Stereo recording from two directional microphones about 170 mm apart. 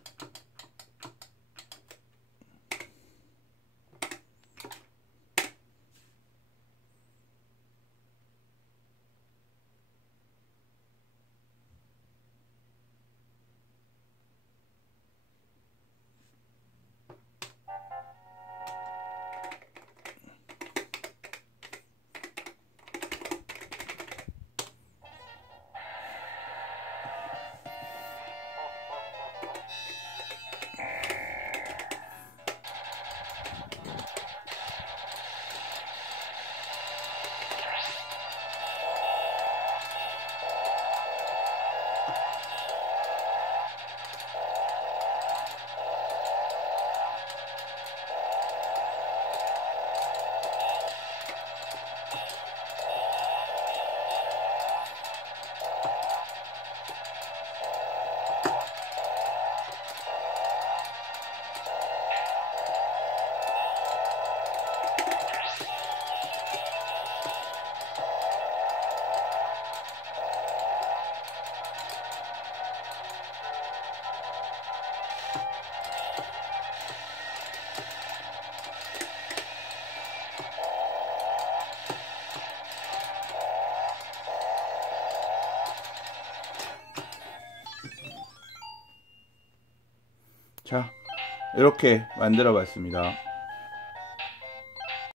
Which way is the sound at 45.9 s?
15° right (ahead or behind).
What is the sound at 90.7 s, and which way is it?
Speech, 25° left (ahead or behind).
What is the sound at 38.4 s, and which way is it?
Music, 15° right (ahead or behind).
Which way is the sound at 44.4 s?
15° right (ahead or behind).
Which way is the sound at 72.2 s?
15° right (ahead or behind).